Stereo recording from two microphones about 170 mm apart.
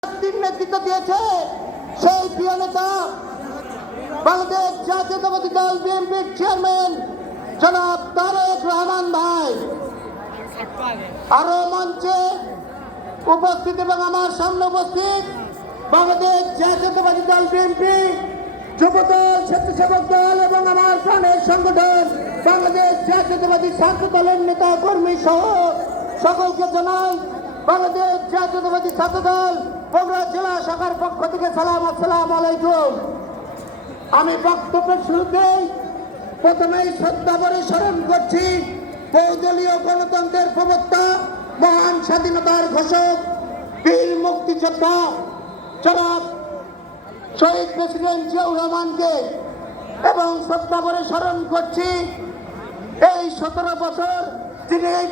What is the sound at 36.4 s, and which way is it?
Speech, 60° left (ahead or behind).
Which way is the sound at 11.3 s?
20° right (ahead or behind).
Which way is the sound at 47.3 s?
30° left (ahead or behind).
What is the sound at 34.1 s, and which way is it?
A man's voice, 30° left (ahead or behind).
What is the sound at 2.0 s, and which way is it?
A man's voice, 20° right (ahead or behind).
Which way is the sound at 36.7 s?
65° left (ahead or behind).